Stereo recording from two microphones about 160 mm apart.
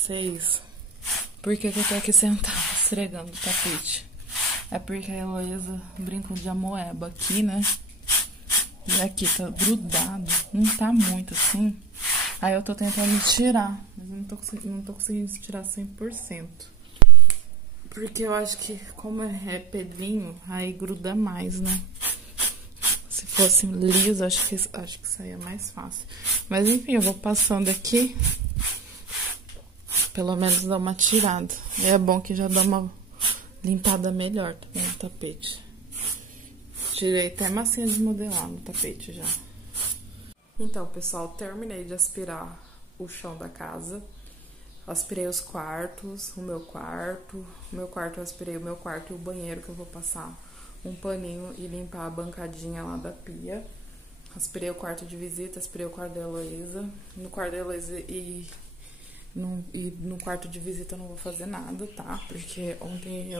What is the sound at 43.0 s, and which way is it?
Speech, 15° left (ahead or behind).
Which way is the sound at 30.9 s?
45° right (ahead or behind).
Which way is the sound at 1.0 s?
Centre (ahead or behind).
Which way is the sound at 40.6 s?
5° left (ahead or behind).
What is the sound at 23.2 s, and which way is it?
A woman's voice, 20° right (ahead or behind).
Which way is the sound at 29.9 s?
25° right (ahead or behind).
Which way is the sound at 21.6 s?
10° right (ahead or behind).